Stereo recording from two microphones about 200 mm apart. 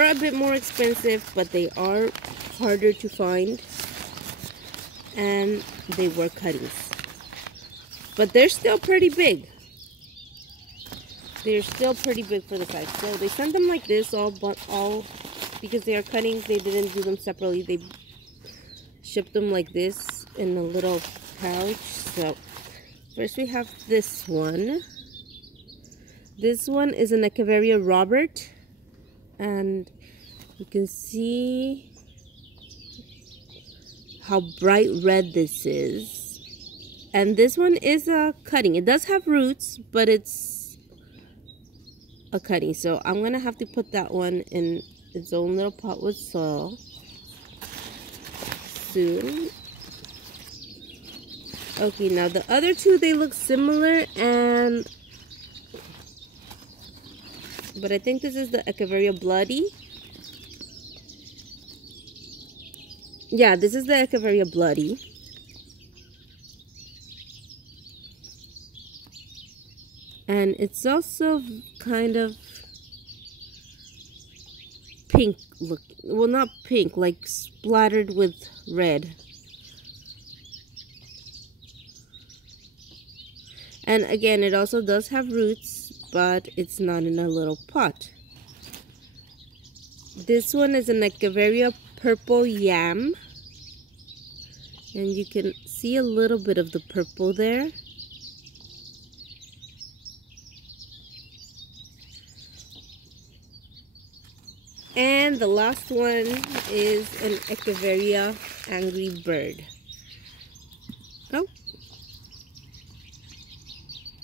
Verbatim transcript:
They're a bit more expensive, but they are harder to find, and they were cuttings. But they're still pretty big. They're still pretty big for the size. So they sent them like this, all but all because they are cuttings. They didn't do them separately. They shipped them like this in a little pouch. So first we have this one. This one is an Echeveria Robert, and you can see how bright red this is. And this one is a cutting. It does have roots, but it's a cutting. So I'm going to have to put that one in its own little pot with soil soon. Okay, now the other two, they look similar, and but I think this is the Echeveria Bloody. Yeah, this is the Echeveria Bloody. And it's also kind of pink look. Well, not pink, like splattered with red. And again, it also does have roots, but it's not in a little pot. This one is an Echeveria Purple Yam. And you can see a little bit of the purple there. And the last one is an Echeveria Angry Bird. Oh,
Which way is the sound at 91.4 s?
55° right (ahead or behind).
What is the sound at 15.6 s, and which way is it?
Speech, 40° right (ahead or behind).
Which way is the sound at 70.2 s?
50° right (ahead or behind).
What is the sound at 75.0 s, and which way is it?
Speech, 45° right (ahead or behind).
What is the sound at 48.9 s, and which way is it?
Speech, 50° right (ahead or behind).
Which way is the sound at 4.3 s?
55° right (ahead or behind).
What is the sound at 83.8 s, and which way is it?
Speech, 45° right (ahead or behind).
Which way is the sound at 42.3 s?
45° right (ahead or behind).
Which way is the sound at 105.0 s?
50° right (ahead or behind).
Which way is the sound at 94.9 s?
40° right (ahead or behind).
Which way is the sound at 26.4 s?
50° right (ahead or behind).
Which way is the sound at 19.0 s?
45° right (ahead or behind).